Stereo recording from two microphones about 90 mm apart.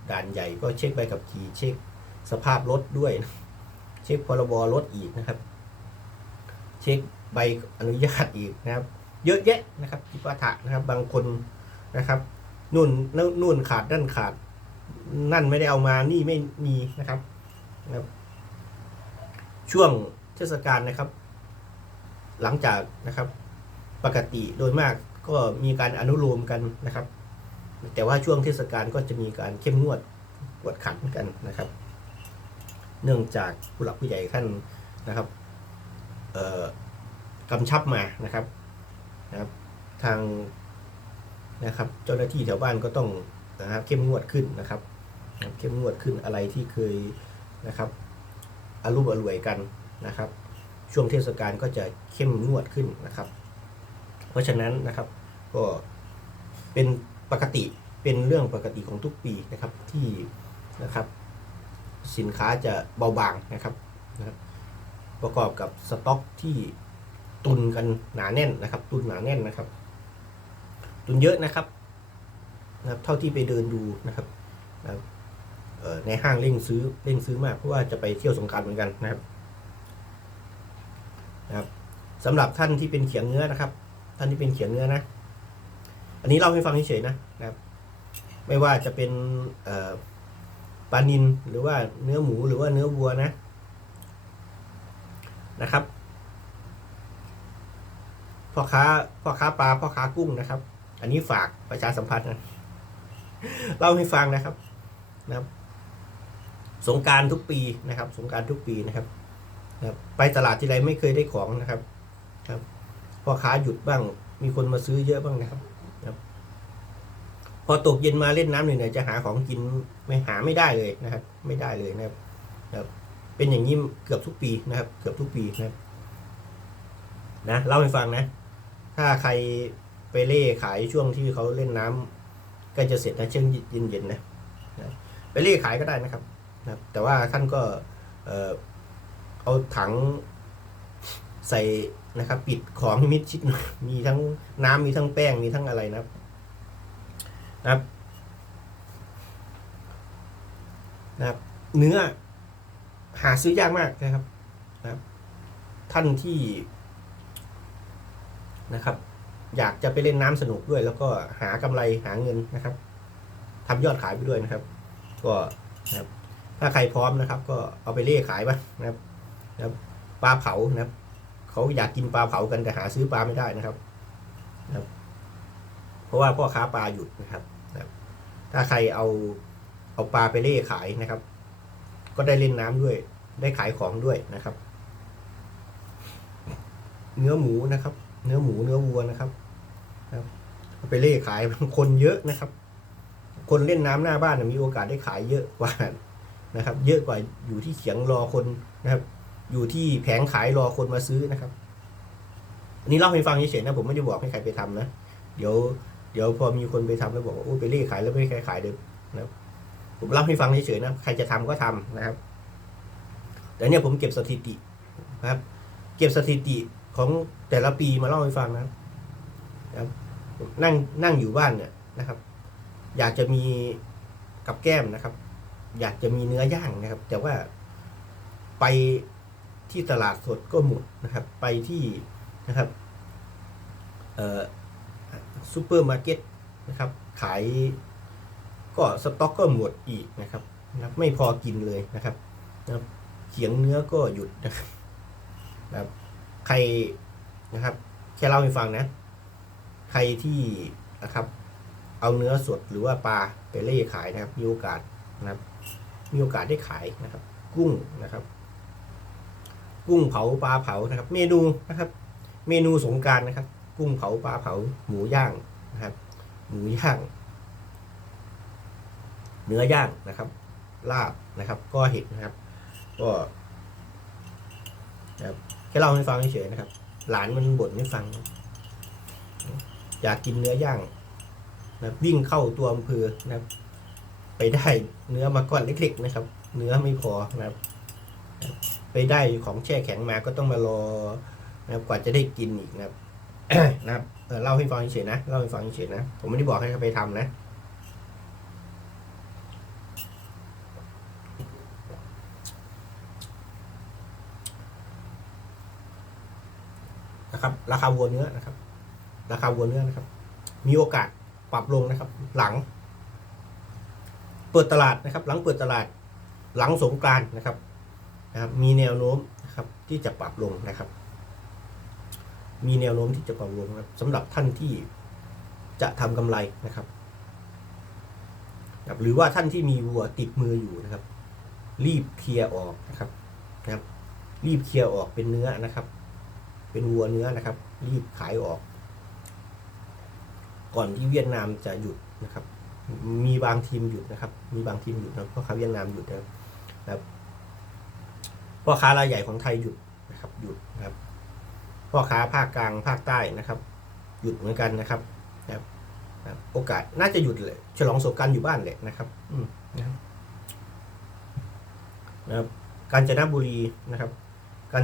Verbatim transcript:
ด่านใหญ่ก็เช็คใบขับขี่เช็คสภาพรถด้วยเช็คพรบรถอีกนะครับเช็คใบอนุญาตอีกนะครับเยอะแยะนะครับจิปาถะนะครับบางคนนะครับนู่นนู่นขาดนั่นขาดนั่นไม่ได้เอามานี่ไม่มีนะครับนะครับช่วงเทศกาลนะครับหลังจากนะครับปกติโดยมากก็มีการอนุโลมกันนะครับแต่ว่าช่วงเทศกาลก็จะมีการเข้มงวดกวดขันกันนะครับเนื่องจากผู้หลักผู้ใหญ่ท่านนะครับกำชับมานะครับนะครับทางนะครับเจ้าหน้าที่แถวบ้านก็ต้องนะครับเข้มงวดขึ้นนะครับเข้มงวดขึ้นอะไรที่เคยนะครับอารมณ์อร่วยกันนะครับช่วงเทศกาลก็จะเข้มงวดขึ้นนะครับเพราะฉะนั้นนะครับก็เป็นปกติเป็นเรื่องปกติของทุกปีนะครับที่นะครับสินค้าจะเบาบางนะครับนะครับประกอบกับสต็อกที่ตุนกันหนาแน่นนะครับตุนหนาแน่นนะครับตุนเยอะนะครับนะครับเท่าที่ไปเดินดูนะครับนะครับในห้างเร่งซื้อเร่งซื้อมากเพราะว่าจะไปเที่ยวสงกรานต์เหมือนกันนะครับนะครับสำหรับท่านที่เป็นเขียงเนื้อนะครับท่านที่เป็นเขียงเนื้อนะอันนี้เล่าให้ฟังเฉยๆนะนะครับไม่ว่าจะเป็นปลานิลหรือว่าเนื้อหมูหรือว่าเนื้อวัวนะนะครับพ่อค้าพ่อค้าปลาพ่อค้ากุ้งนะครับอันนี้ฝากประชาสัมพันธ์นะเล่าให้ฟังนะครับนะครับสงกรานต์ทุกปีนะครับสงกรานต์ทุกปีนะครับนะครับไปตลาดที่ไรไม่เคยได้ของนะครับครับพ่อค้าหยุดบ้างมีคนมาซื้อเยอะบ้างนะครับนะครับพอตกเย็นมาเล่นน้ำเหนื่อยๆจะหาของกินไม่หาไม่ได้เลยนะครับไม่ได้เลยนะครับนะครับเป็นอย่างนี้เกือบทุกปีนะครับเกือบทุกปีนะครับนะเล่าให้ฟังนะถ้าใครไปเล่ขายช่วงที่เขาเล่นน้ำก็จะเสร็จนะเช่นเย็นๆนะนะไปเล่ขายก็ได้นะครับนะแต่ว่าท่านก็เอ่อเอาถังใส่นะครับปิดของให้มิดชิดมีทั้งน้ำมีทั้งแป้งมีทั้งอะไรนะครับนะครับนะครับเนื้อหาซื้อยากมากนะครับนะครับท่านที่นะครับอยากจะไปเล่นน้ำสนุกด้วยแล้วก็หากำไรหาเงินนะครับทำยอดขายไปด้วยนะครับก็นะครับถ้าใครพร้อมนะครับก็เอาไปเล่ขายบ้างนะครับนะครับปลาเผานะครับเขาอยากกินปลาเผากันแต่หาซื้อปลาไม่ได้นะครับนะครับเพราะว่าพ่อค้าปลาหยุดนะครับนะครับถ้าใครเอาเอาปลาไปเล่ขายนะครับก็ได้เล่นน้ำด้วยได้ขายของด้วยนะครับเนื้อหมูนะครับเนื้อหมูเนื้อวัวนะครับนะครับเอาไปเล่ขายคนเยอะนะครับ คนเล่นน้ำหน้าบ้านมีโอกาสได้ขายเยอะกว่านะครับเยอะกว่าอยู่ที่เขียงรอคนนะครับอยู่ที่แผงขายรอคนมาซื้อนะครับอันนี้เล่าให้ฟังเฉยๆนะผมไม่ได้บอกให้ใครไปทำนะเดี๋ยวเดี๋ยวพอมีคนไปทำแล้วบอกว่าโอ้ไปเล่ขายแล้วไม่ใครขายเดิมนะครับผมเล่าให้ฟังเฉยๆนะใครจะทำก็ทำนะครับแต่เนี่ยผมเก็บสถิตินะครับเก็บสถิติของแต่ละปีมาเล่าให้ฟังนะครับนั่งนั่งอยู่บ้านเนี่ยนะครับอยากจะมีกับแก้มนะครับอยากจะมีเนื้อย่างนะครับแต่ว่าไปที่ตลาดสดก็หมดนะครับไปที่นะครับเอ่อซูเปอร์มาร์เก็ตนะครับขายก็สต็อกก็หมดอีกนะครับนะครับไม่พอกินเลยนะครับนะครับเขียงเนื้อก็หยุดนะครับนะครับใครนะครับแค่เล่าให้ฟังนะใครที่นะครับเอาเนื้อสดหรือว่าปลาไปเล่ขายนะครับมีโอกาสนะครับมีโอกาสได้ขายนะครับกุ้งนะครับกุ้งเผาปลาเผานะครับเมนูนะครับเมนูสงกรานต์นะครับกุ้งเผาปลาเผาหมูย่างนะครับหมูย่างเนื้อย่างนะครับลาบนะครับก็เห็ดนะครับก็นะครับแค่เล่าให้ฟังเฉยๆนะครับหลานมันบ่นให้ฟังอยากกินเนื้อย่างนะวิ่งเข้าตัวอำเภอนะครับไปได้เนื้อมาก้อนเล็กๆนะครับเนื้อไม่พอนะครับไปได้ของแช่แข็งมาก็ต้องมารอนะครับกว่าจะได้กินอีกนะครับ นะครับเล่าให้ฟังเฉยๆนะเล่าให้ฟังเฉยๆนะผมไม่ได้บอกให้เขาไปทำนะนะครับราคาวัวเนื้อนะครับราคาวัวเนื้อนะครับมีโอกาสปรับลงนะครับหลังเปิดตลาดนะครับหลังเปิดตลาดหลังสงกรานต์นะครับนะครับมีแนวโน้มนะครับที่จะปรับลงนะครับมีแนวโน้มที่จะปรับลงนะครับสำหรับท่านที่จะทำกำไรนะครับหรือว่าท่านที่มีวัวติดมืออยู่นะครับรีบเคลียร์ออกนะครับนะครับรีบเคลียร์ออกเป็นเนื้อนะครับเป็นวัวเนื้อนะครับรีบขายออกก่อนที่เวียดนามจะหยุดนะครับมีบางทีมหยุดนะครับมีบางทีมหยุดนะพ่อค้าเวียดนามหยุดนะครับพ่อค้ารายใหญ่ของไทยหยุดนะครับหยุดนะครับพ่อค้าภาคกลางภาคใต้นะครับหยุดเหมือนกันนะครับนะครับโอกาสน่าจะหยุดเลยฉลองสงกรานต์อยู่บ้านแหละนะครับอืมนะครับกาญจนบุรีนะครับ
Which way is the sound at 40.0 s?
30° left (ahead or behind).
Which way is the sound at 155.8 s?
35° left (ahead or behind).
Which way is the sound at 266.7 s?
35° left (ahead or behind).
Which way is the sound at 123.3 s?
35° left (ahead or behind).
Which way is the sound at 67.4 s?
30° left (ahead or behind).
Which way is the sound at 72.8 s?
30° left (ahead or behind).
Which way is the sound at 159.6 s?
35° left (ahead or behind).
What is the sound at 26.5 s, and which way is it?
Speech, 25° left (ahead or behind).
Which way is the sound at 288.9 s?
30° left (ahead or behind).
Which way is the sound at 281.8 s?
35° left (ahead or behind).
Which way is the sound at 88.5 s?
35° left (ahead or behind).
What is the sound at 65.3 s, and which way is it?
Speech, 30° left (ahead or behind).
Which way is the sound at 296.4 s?
30° left (ahead or behind).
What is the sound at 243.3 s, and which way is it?
Speech, 35° left (ahead or behind).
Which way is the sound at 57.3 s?
30° left (ahead or behind).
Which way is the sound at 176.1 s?
30° left (ahead or behind).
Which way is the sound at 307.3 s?
35° left (ahead or behind).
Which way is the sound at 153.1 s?
30° left (ahead or behind).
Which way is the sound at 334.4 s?
35° left (ahead or behind).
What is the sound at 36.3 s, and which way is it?
Speech, 35° left (ahead or behind).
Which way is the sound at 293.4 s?
25° left (ahead or behind).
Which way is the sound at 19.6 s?
30° left (ahead or behind).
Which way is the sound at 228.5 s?
30° left (ahead or behind).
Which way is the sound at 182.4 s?
35° left (ahead or behind).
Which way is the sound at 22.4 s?
35° left (ahead or behind).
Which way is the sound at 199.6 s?
35° left (ahead or behind).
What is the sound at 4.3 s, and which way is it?
Speech, 30° left (ahead or behind).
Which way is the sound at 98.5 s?
35° left (ahead or behind).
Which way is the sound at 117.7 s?
35° left (ahead or behind).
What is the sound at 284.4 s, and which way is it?
Speech, 35° left (ahead or behind).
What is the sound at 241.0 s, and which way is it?
Speech, 35° left (ahead or behind).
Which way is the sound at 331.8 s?
30° left (ahead or behind).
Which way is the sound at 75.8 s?
35° left (ahead or behind).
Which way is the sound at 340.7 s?
30° left (ahead or behind).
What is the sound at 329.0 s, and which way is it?
Speech, 30° left (ahead or behind).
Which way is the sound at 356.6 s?
30° left (ahead or behind).